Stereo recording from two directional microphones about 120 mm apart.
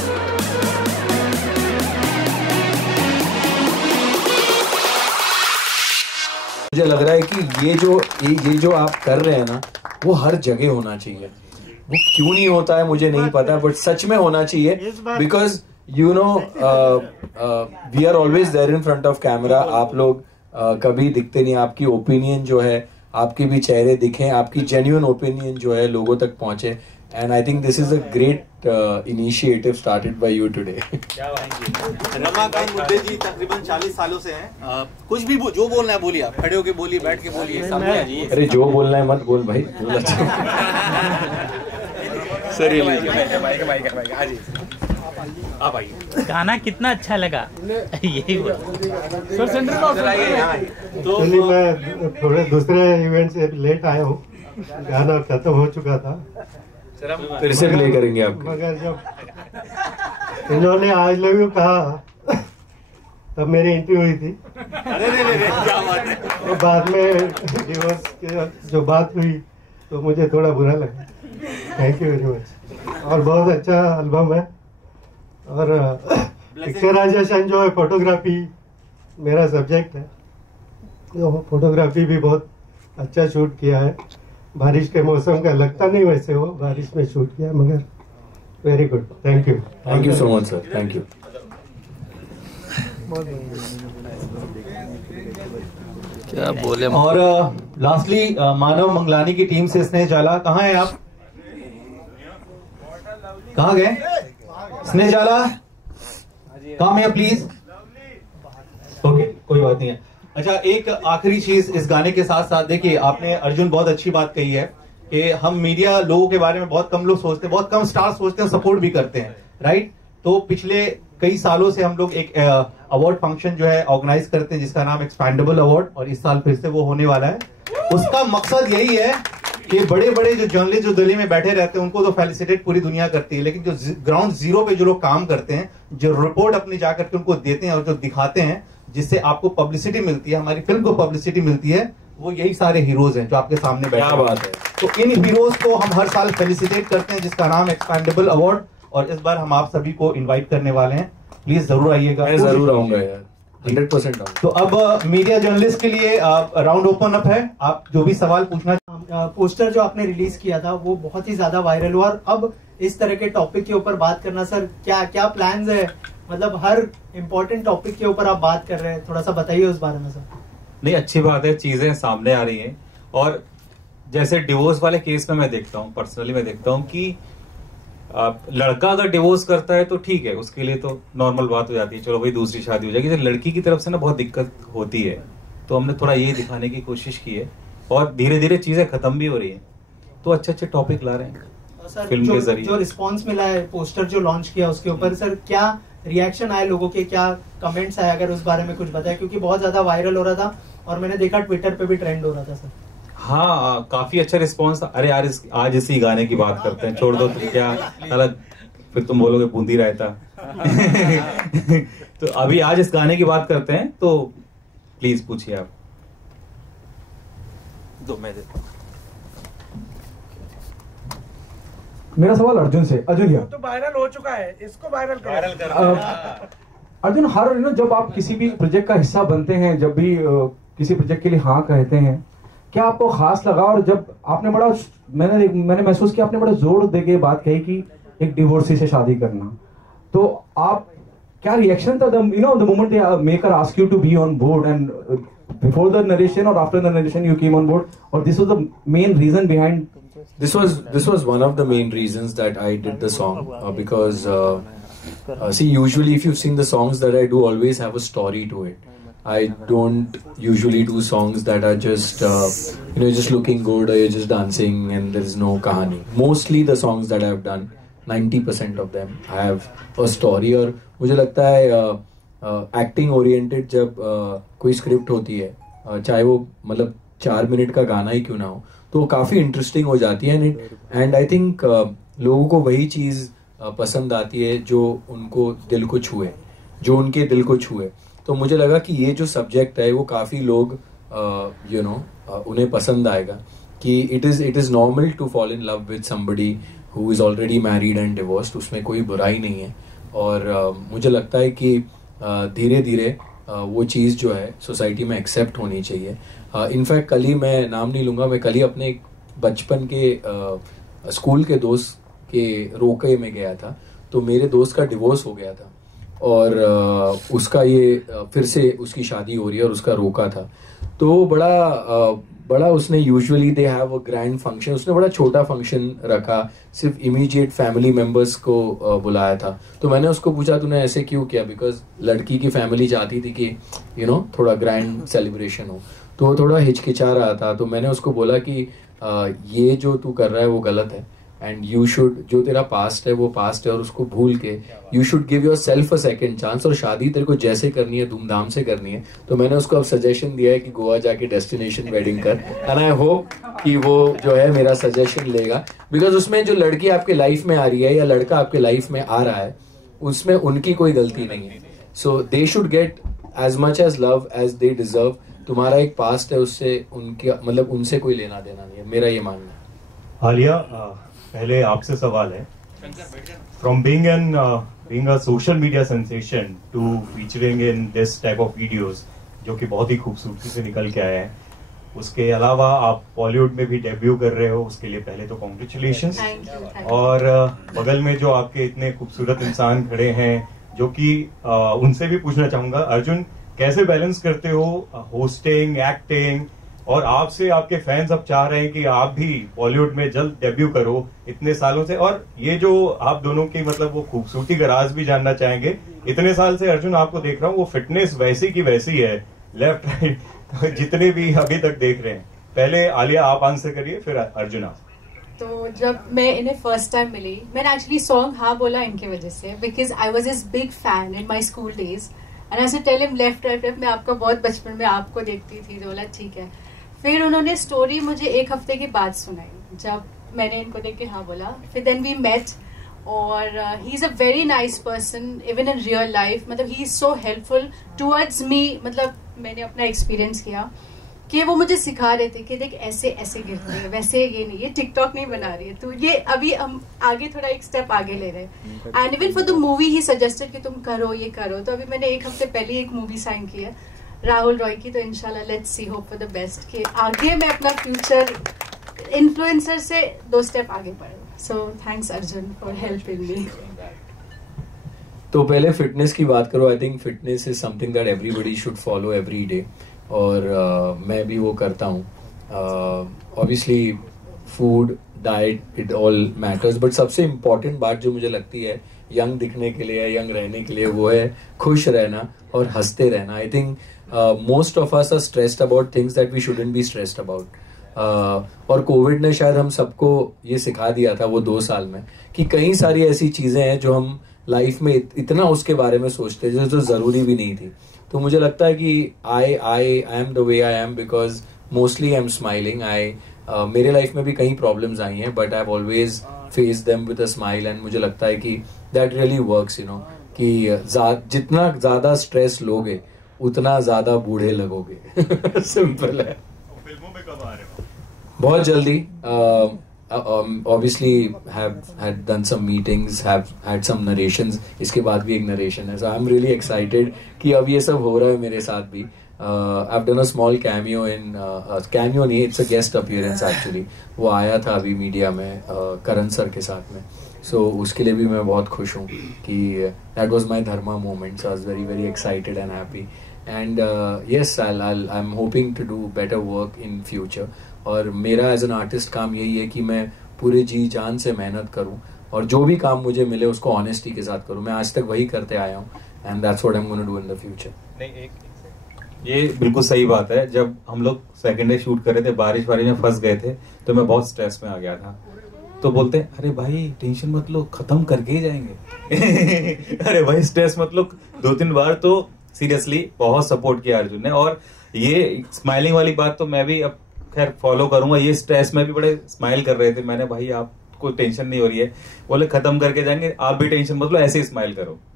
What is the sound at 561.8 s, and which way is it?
Speech, 25° left (ahead or behind).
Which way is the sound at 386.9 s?
20° right (ahead or behind).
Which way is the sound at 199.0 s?
15° right (ahead or behind).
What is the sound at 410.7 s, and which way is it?
A man's voice, 20° right (ahead or behind).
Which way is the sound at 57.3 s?
25° left (ahead or behind).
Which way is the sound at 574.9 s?
25° left (ahead or behind).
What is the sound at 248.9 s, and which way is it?
Speech, 20° right (ahead or behind).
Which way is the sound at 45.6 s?
25° left (ahead or behind).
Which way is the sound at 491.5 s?
25° left (ahead or behind).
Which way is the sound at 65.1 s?
20° left (ahead or behind).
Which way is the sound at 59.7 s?
25° right (ahead or behind).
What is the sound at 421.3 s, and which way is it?
A woman's voice, 25° left (ahead or behind).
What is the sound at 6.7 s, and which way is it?
Speech, 25° left (ahead or behind).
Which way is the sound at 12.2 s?
25° left (ahead or behind).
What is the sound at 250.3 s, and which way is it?
A man's voice, 25° left (ahead or behind).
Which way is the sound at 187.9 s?
25° left (ahead or behind).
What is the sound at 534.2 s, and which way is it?
Speech, 25° left (ahead or behind).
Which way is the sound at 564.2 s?
25° left (ahead or behind).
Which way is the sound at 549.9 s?
25° left (ahead or behind).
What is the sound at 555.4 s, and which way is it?
Speech, 25° left (ahead or behind).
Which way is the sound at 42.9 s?
30° left (ahead or behind).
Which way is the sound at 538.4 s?
25° left (ahead or behind).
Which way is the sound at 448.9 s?
25° left (ahead or behind).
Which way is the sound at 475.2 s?
25° left (ahead or behind).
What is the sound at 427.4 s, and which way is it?
A woman's voice, 25° left (ahead or behind).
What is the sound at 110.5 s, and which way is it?
A man's voice, 25° left (ahead or behind).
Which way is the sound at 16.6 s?
25° left (ahead or behind).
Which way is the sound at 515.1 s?
25° left (ahead or behind).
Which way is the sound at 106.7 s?
25° left (ahead or behind).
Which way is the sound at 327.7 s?
25° left (ahead or behind).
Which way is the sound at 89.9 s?
25° left (ahead or behind).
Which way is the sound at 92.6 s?
25° right (ahead or behind).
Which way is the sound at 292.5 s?
25° left (ahead or behind).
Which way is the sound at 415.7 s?
25° left (ahead or behind).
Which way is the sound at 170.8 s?
25° left (ahead or behind).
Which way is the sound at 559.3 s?
25° left (ahead or behind).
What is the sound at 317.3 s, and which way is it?
Speech, 25° left (ahead or behind).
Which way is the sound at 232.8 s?
20° right (ahead or behind).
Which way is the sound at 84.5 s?
25° left (ahead or behind).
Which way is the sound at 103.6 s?
25° left (ahead or behind).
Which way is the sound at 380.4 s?
25° right (ahead or behind).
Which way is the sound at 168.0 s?
20° right (ahead or behind).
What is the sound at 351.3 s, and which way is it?
Speech, 25° left (ahead or behind).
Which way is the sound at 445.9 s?
25° left (ahead or behind).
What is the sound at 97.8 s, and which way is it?
A man's voice, 25° left (ahead or behind).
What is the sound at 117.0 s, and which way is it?
Speech, 25° left (ahead or behind).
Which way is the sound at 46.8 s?
10° left (ahead or behind).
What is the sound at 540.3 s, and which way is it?
Speech, 25° left (ahead or behind).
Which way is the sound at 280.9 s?
25° left (ahead or behind).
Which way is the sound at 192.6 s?
20° right (ahead or behind).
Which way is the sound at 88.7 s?
20° right (ahead or behind).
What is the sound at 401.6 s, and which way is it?
A man's voice, 20° right (ahead or behind).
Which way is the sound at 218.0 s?
25° left (ahead or behind).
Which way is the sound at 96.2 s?
Centre (ahead or behind).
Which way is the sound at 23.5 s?
25° left (ahead or behind).